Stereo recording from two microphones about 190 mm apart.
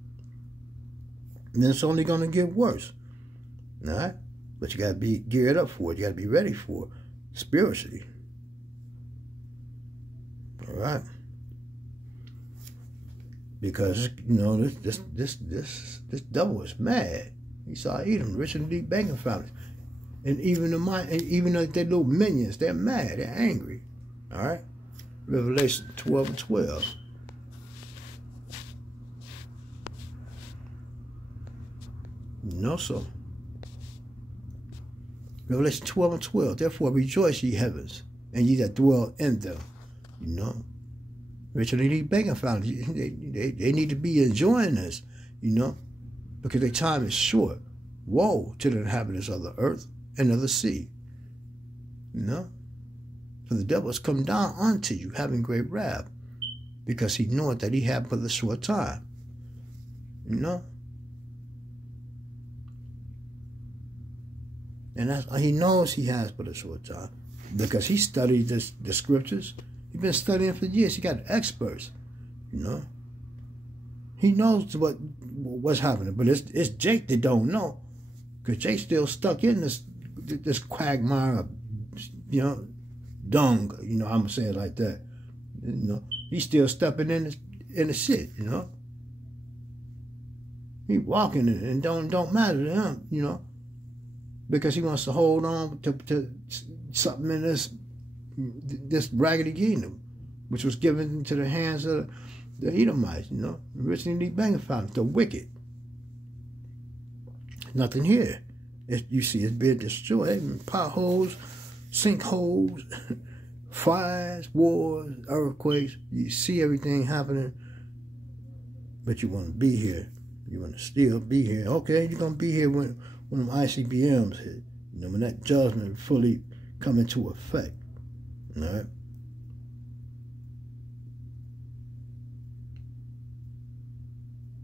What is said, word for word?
And then it's only going to get worse. All right? But you got to be geared up for it. You got to be ready for it spiritually. All right? Because, you know, this this this this this devil is mad. He saw Edom, rich and deep banking families. And even the and even like their little minions, they're mad, they're angry. All right? Revelation twelve and twelve. You know so. Revelation twelve and twelve. Therefore rejoice, ye heavens, and ye that dwell in them. You know. Rich and deep banking families, they, they, they need to be enjoying this, you know, because their time is short. Woe to the inhabitants of the earth and of the sea, you know. For the devil has come down unto you, having great wrath, because he knoweth that he hath but a short time, you know. And that's, he knows he has but a short time, because he studied this, the scriptures. He's been studying for years. He got experts, you know. He knows what what's happening, but it's it's Jake that don't know, because Jake's still stuck in this this quagmire, you know, dung. You know, I'm gonna say it like that. You know, he's still stepping in the, in the shit. You know, he walking in it and don't don't matter to him. You know, because he wants to hold on to to something in this. This raggedy kingdom, which was given into the hands of the Edomites, you know, the rich and deep banking families, the wicked. Nothing here. It, you see, it's being destroyed. Potholes, sinkholes, fires, wars, earthquakes. You see everything happening, but you want to be here. You want to still be here. Okay, you're going to be here when, when them I C B Ms hit. You know, when that judgment fully come into effect. All right.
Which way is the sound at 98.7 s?
5° right (ahead or behind).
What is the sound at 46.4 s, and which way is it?
Speech, 5° right (ahead or behind).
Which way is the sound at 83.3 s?
5° right (ahead or behind).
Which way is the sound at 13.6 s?
15° right (ahead or behind).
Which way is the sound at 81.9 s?
10° right (ahead or behind).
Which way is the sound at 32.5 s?
Centre (ahead or behind).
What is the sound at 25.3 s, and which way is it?
Speech, centre (ahead or behind).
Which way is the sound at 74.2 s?
15° right (ahead or behind).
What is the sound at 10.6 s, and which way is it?
Speech, 15° right (ahead or behind).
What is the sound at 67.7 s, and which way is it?
Speech, 15° right (ahead or behind).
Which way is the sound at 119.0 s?
15° right (ahead or behind).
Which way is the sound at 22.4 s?
5° right (ahead or behind).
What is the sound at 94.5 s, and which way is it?
Speech, 10° right (ahead or behind).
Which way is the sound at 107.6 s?
10° right (ahead or behind).